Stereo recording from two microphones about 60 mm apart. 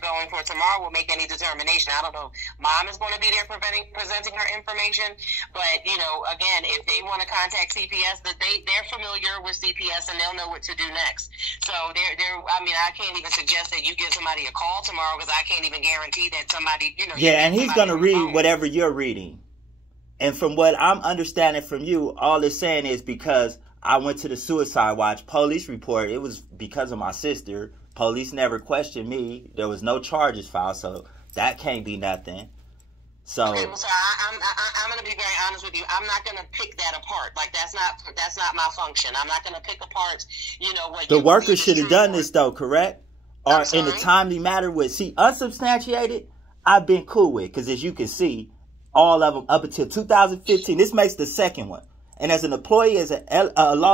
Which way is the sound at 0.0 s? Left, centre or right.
Right.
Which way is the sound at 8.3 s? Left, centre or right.
Centre.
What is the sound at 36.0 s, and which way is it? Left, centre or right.
Speech, right.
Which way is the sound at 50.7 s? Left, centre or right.
Right.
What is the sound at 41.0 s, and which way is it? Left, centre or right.
Speech, right.